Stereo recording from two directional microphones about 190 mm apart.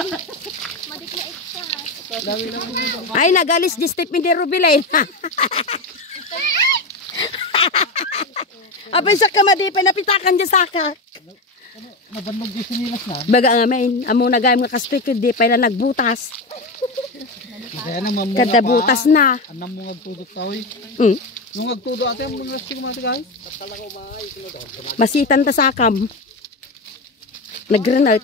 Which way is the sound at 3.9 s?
50° left (ahead or behind).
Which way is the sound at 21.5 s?
75° left (ahead or behind).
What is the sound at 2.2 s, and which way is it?
Speech, 60° left (ahead or behind).